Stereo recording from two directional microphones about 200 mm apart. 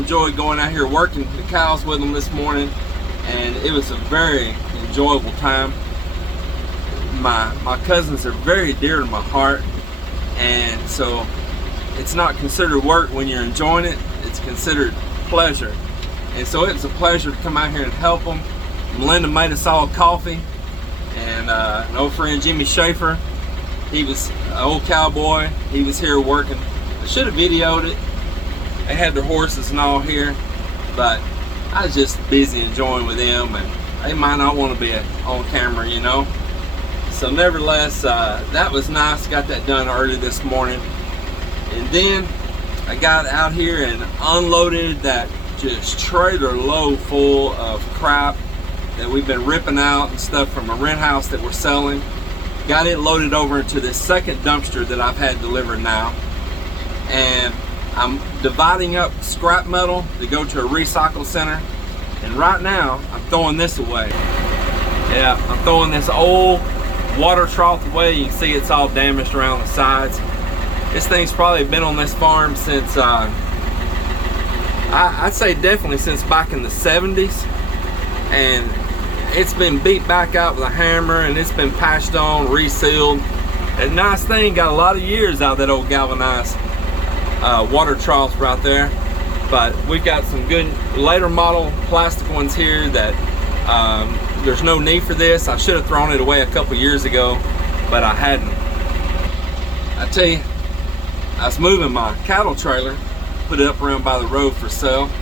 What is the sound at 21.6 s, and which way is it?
Speech, 20° left (ahead or behind).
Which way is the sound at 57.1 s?
20° left (ahead or behind).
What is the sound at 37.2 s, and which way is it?
Speech, 20° left (ahead or behind).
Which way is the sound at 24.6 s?
15° left (ahead or behind).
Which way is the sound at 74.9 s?
15° left (ahead or behind).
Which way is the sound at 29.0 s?
Centre (ahead or behind).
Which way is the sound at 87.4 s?
20° left (ahead or behind).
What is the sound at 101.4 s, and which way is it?
Speech, 15° left (ahead or behind).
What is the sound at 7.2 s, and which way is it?
Speech, 15° left (ahead or behind).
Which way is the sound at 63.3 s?
15° left (ahead or behind).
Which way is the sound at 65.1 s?
10° left (ahead or behind).